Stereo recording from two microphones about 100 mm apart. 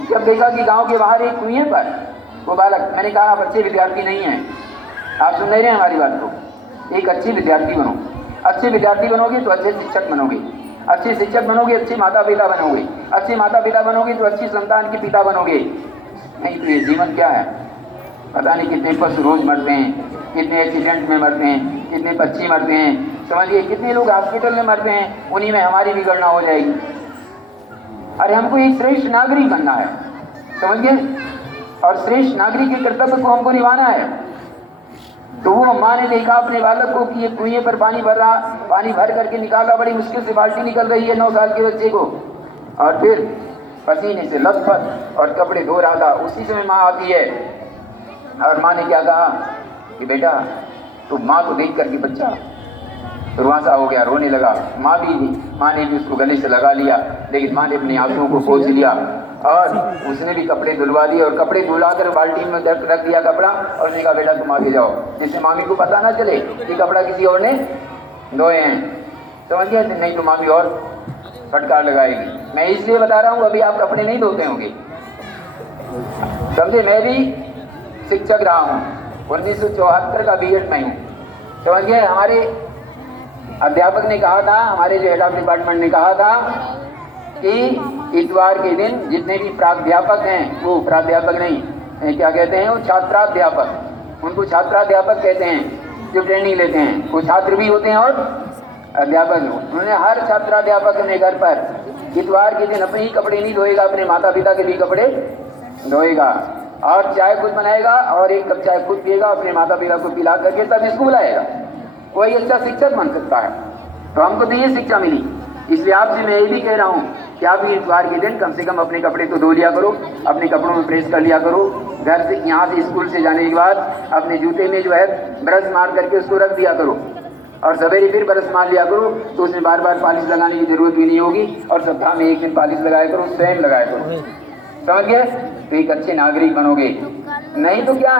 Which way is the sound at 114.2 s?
35° right (ahead or behind).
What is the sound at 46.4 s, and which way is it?
A man's voice, 60° right (ahead or behind).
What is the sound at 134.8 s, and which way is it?
A man's voice, 65° right (ahead or behind).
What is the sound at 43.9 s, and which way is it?
A man's voice, 50° right (ahead or behind).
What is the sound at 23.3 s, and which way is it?
A man's voice, 50° right (ahead or behind).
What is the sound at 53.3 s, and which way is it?
A man's voice, 45° right (ahead or behind).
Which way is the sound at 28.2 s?
50° right (ahead or behind).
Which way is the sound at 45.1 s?
50° right (ahead or behind).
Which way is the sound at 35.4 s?
50° right (ahead or behind).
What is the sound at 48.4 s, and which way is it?
A man's voice, 50° right (ahead or behind).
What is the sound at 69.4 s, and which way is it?
A man's voice, 55° right (ahead or behind).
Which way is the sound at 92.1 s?
50° right (ahead or behind).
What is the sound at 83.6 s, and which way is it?
A man's voice, 60° right (ahead or behind).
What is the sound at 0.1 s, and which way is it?
A man's voice, 55° right (ahead or behind).